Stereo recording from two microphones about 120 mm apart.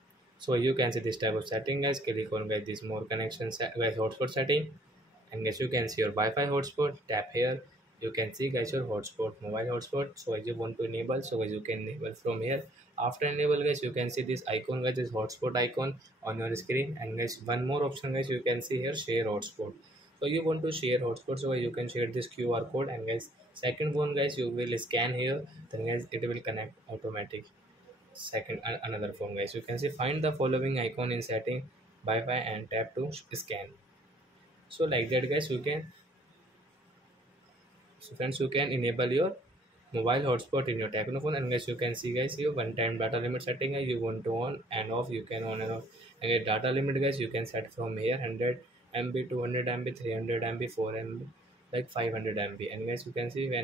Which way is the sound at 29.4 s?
55° right (ahead or behind).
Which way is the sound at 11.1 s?
75° right (ahead or behind).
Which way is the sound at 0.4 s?
40° right (ahead or behind).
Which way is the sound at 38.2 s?
50° right (ahead or behind).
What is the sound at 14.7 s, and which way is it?
Speech, 40° right (ahead or behind).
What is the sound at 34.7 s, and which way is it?
Speech, 45° right (ahead or behind).